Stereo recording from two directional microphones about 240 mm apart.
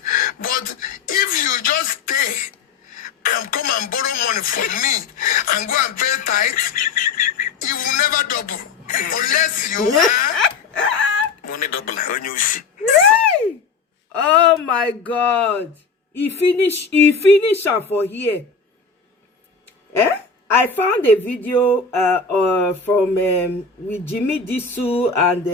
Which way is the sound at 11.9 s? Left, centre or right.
Left.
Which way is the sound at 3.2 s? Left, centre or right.
Left.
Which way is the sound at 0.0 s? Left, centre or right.
Left.